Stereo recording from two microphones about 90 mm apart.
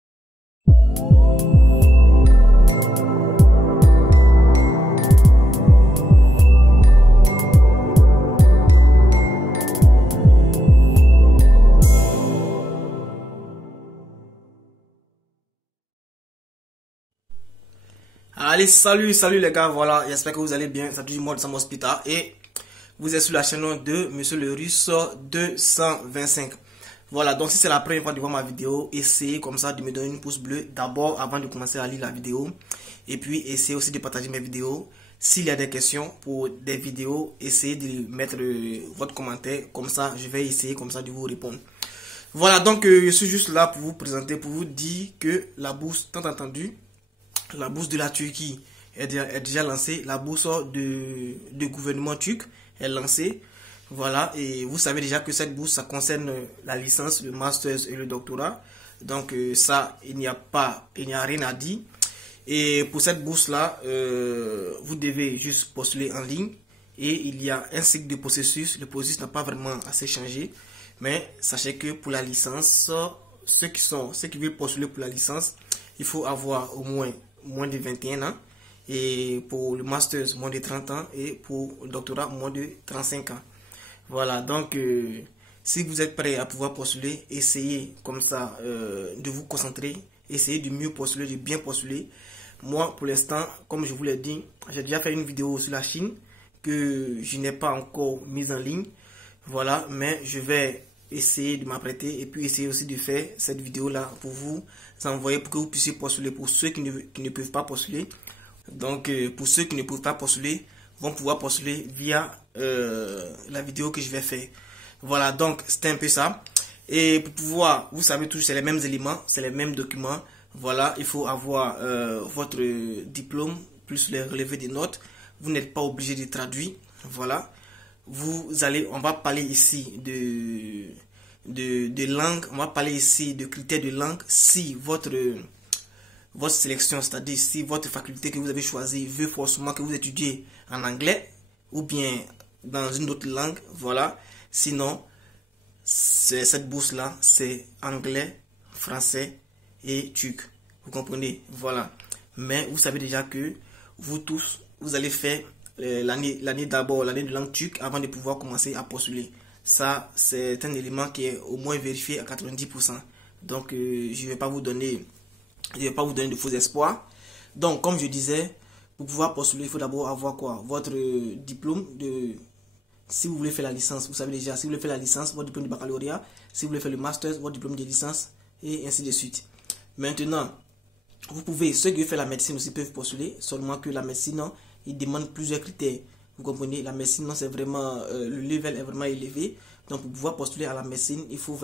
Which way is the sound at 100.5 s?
15° left (ahead or behind).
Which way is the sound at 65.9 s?
10° left (ahead or behind).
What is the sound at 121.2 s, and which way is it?
Speech, 15° left (ahead or behind).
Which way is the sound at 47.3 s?
5° left (ahead or behind).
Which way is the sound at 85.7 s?
5° left (ahead or behind).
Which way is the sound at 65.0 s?
20° left (ahead or behind).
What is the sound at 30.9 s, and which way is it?
Speech, 15° left (ahead or behind).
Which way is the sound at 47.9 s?
Centre (ahead or behind).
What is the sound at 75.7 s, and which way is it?
Speech, 5° left (ahead or behind).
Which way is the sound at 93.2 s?
15° left (ahead or behind).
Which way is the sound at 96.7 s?
5° left (ahead or behind).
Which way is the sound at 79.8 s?
10° left (ahead or behind).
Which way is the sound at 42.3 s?
5° left (ahead or behind).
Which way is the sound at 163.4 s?
20° left (ahead or behind).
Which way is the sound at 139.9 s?
15° left (ahead or behind).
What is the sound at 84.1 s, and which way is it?
Speech, 20° left (ahead or behind).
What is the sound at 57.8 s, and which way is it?
A man's voice, 20° left (ahead or behind).